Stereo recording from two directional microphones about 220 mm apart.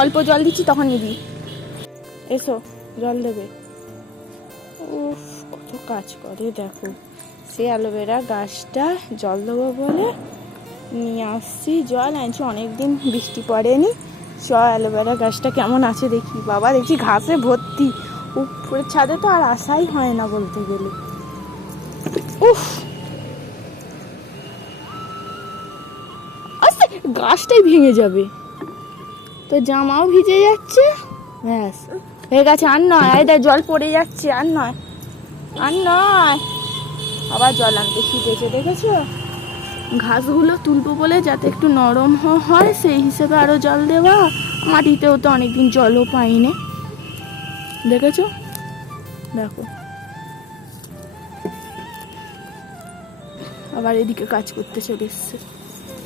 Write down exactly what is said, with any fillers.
অল্প জল দিচ্ছি তখন নিবি, এসো জল দেবে। উফ কত কাজ করে দেখো, সে অ্যালোভেরা গাছটা জল দেবো বলে নিয়ে আসছি, জল আনছি, অনেকদিন বৃষ্টি পড়েনি। চ অ্যালোভেরা গাছটা কেমন আছে দেখি। বাবা দেখছি ঘাসে ভর্তি, উপরের ছাদে তো আর আসাই হয় না বলতে গেলে। উফ আস্তে, গাছটাই ভেঙে যাবে। তো জামাও ভিজে যাচ্ছে, ব্যাস হয়ে গেছে। আর নয়, এই দেখ জল পড়ে যাচ্ছে, আর নয় আর নয়। আবার জল আনতে শিখেছে, দেখেছো? ঘাসগুলো তুলবো বলে যাতে একটু নরম হয় সেই হিসেবে আরো জল দেওয়া। মাটিতেও তো অনেকদিন জলও পাইনি, দেখেছো? দেখো আবার এদিকে কাজ করতে চলে এসছে।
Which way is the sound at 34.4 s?
15° left (ahead or behind).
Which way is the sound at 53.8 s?
40° left (ahead or behind).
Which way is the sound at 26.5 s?
30° left (ahead or behind).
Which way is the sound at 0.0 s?
30° left (ahead or behind).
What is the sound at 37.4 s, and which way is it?
Speech, 10° left (ahead or behind).